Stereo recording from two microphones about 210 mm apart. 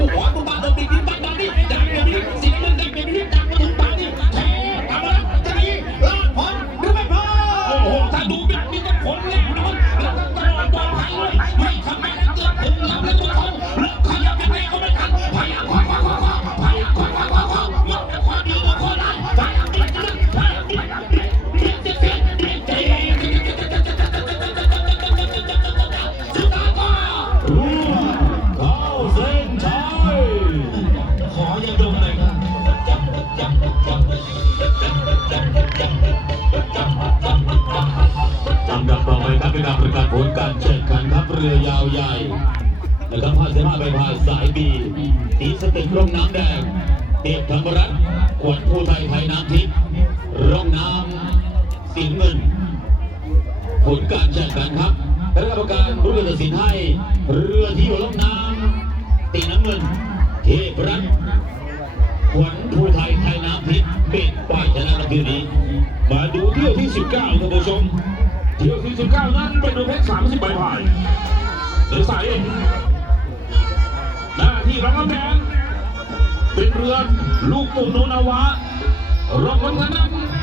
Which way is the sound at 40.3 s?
10° right (ahead or behind).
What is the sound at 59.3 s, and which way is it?
Speech, 35° right (ahead or behind).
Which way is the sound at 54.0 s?
40° right (ahead or behind).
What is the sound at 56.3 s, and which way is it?
Speech, 35° right (ahead or behind).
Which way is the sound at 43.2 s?
35° right (ahead or behind).